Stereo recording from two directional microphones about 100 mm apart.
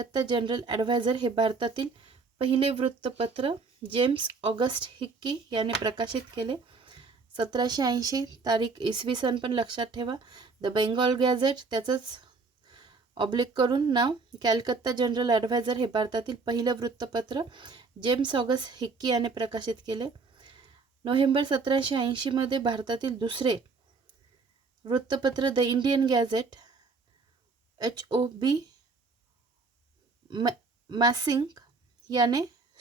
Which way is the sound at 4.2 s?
55° right (ahead or behind).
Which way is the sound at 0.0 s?
45° right (ahead or behind).